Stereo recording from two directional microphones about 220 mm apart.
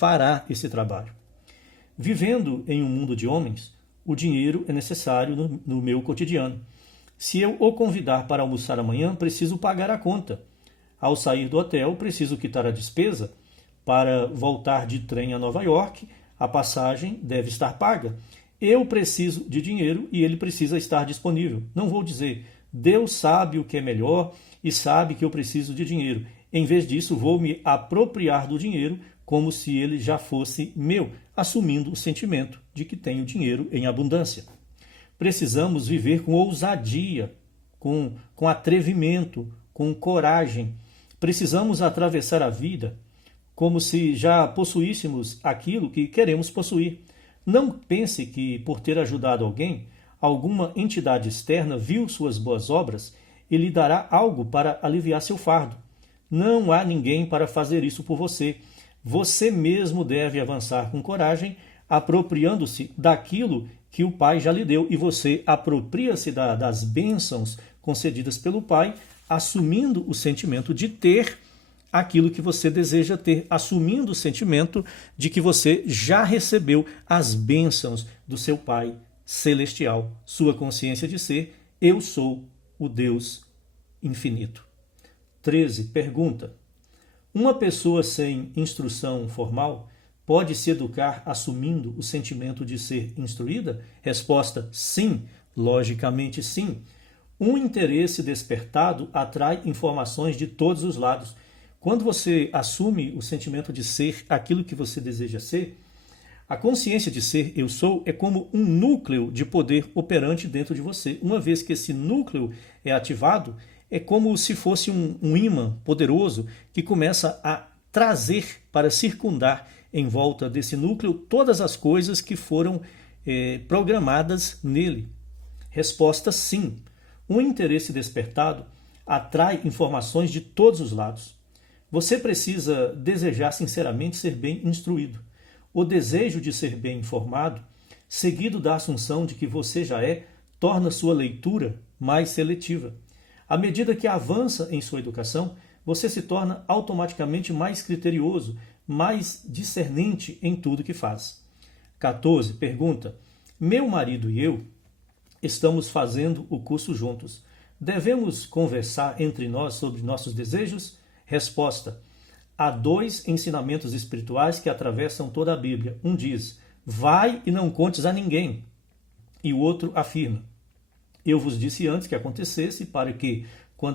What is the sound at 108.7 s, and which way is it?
Speech, 45° left (ahead or behind).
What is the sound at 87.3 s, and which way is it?
Speech, 45° left (ahead or behind).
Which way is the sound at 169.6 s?
40° left (ahead or behind).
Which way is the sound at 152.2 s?
45° left (ahead or behind).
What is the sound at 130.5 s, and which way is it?
A man's voice, 45° left (ahead or behind).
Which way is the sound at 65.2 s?
45° left (ahead or behind).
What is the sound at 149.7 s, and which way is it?
Speech, 40° left (ahead or behind).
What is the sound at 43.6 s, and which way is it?
Speech, 35° left (ahead or behind).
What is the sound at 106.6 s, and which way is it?
Speech, 45° left (ahead or behind).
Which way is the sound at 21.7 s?
40° left (ahead or behind).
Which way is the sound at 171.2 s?
40° left (ahead or behind).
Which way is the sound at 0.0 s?
50° left (ahead or behind).